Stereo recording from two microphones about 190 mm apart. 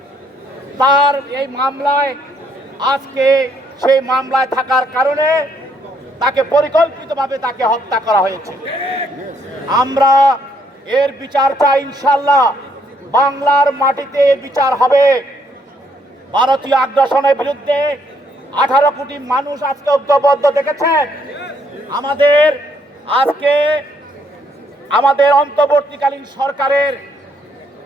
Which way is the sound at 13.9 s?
20° right (ahead or behind).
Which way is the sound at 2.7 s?
20° right (ahead or behind).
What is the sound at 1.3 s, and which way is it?
Speech, 60° right (ahead or behind).